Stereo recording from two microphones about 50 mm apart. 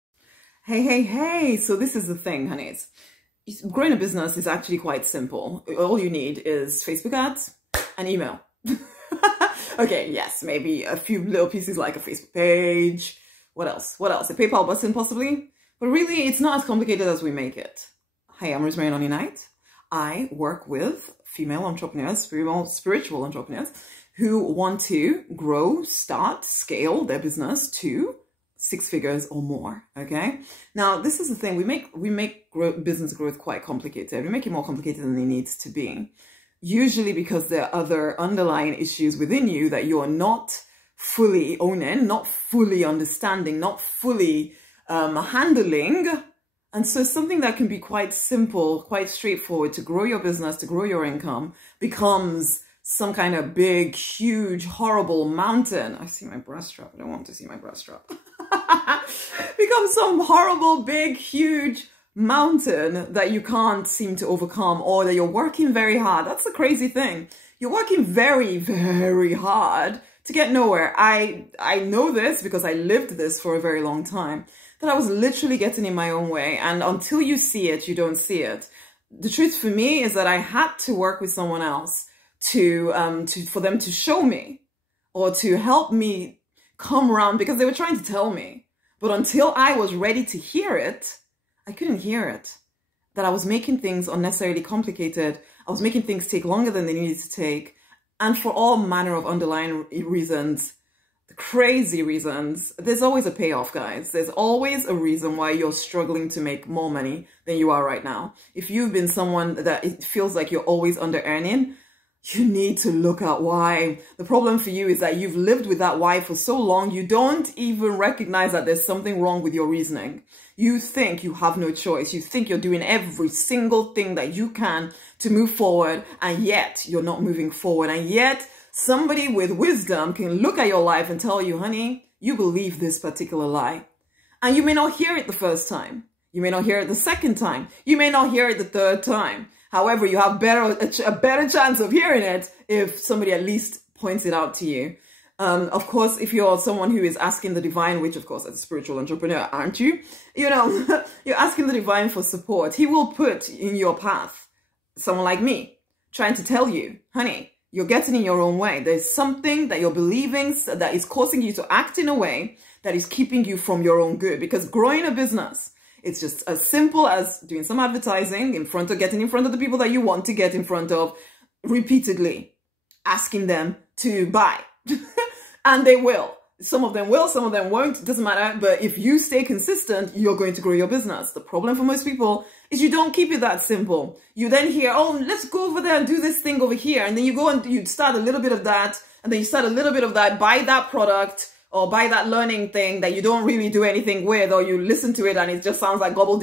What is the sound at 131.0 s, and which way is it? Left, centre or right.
Speech, right.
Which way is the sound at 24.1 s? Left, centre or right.
Right.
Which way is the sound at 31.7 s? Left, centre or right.
Right.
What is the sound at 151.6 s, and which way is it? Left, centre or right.
Speech, right.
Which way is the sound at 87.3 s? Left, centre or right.
Right.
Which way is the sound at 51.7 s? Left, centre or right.
Right.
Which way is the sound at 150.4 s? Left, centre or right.
Right.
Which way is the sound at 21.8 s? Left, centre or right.
Right.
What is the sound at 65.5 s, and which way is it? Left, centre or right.
Speech, right.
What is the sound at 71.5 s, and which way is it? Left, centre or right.
A woman's voice, right.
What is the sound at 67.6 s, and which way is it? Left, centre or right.
A woman's voice, right.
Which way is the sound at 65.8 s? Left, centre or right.
Right.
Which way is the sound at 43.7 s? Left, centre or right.
Right.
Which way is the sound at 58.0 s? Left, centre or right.
Right.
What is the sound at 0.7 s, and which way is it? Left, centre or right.
Speech, right.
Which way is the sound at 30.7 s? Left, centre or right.
Right.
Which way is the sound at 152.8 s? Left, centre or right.
Right.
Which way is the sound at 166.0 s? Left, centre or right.
Right.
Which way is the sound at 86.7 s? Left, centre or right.
Right.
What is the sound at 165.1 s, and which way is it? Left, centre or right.
Speech, right.